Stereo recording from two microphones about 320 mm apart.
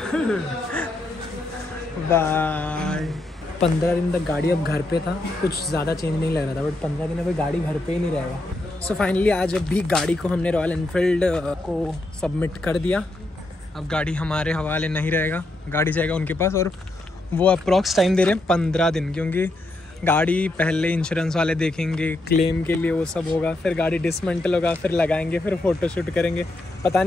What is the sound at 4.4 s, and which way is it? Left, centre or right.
Speech, left.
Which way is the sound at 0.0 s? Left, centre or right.
Centre.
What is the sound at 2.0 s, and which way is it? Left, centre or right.
Mantra, centre.